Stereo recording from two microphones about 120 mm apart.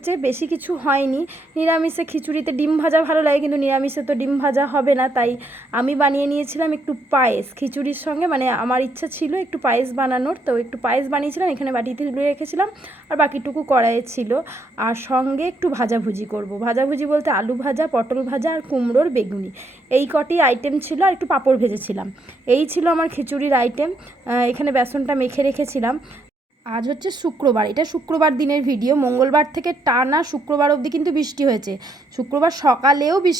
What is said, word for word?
যে বেশি কিছু হয়নি। নিরামিষে খিচুড়িতে ডিম ভাজা ভালো লাগে, কিন্তু নিরামিষে তো ডিম ভাজা হবে না, তাই আমি বানিয়ে নিয়েছিলাম একটু পায়েস খিচুড়ির সঙ্গে। মানে আমার ইচ্ছা ছিল একটু পায়েস বানানোর, তো একটু পায়েস বানিয়েছিলাম, এখানে বাটিতে তুলে রেখেছিলাম, আর বাকিটুকু কড়াইয়ে ছিল। আর সঙ্গে একটু ভাজাভুজি করব। ভাজাভুজি বলতে আলু ভাজা, পটল ভাজা আর কুমড়োর বেগুনি, এই কটি আইটেম ছিল। আর একটু পাঁপড় ভেজেছিলাম। এই ছিল আমার খিচুড়ির আইটেম। এখানে বেসনটা মেখে রেখেছিলাম। আজ হচ্ছে শুক্রবার, এটা শুক্রবার দিনের ভিডিও। মঙ্গলবার থেকে টানা শুক্রবার অবধি কিন্তু বৃষ্টি হয়েছে। শুক্রবার সকালেও বৃষ্টি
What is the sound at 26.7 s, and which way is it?
A woman's voice, 35° right (ahead or behind).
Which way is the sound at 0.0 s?
20° right (ahead or behind).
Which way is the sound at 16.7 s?
20° right (ahead or behind).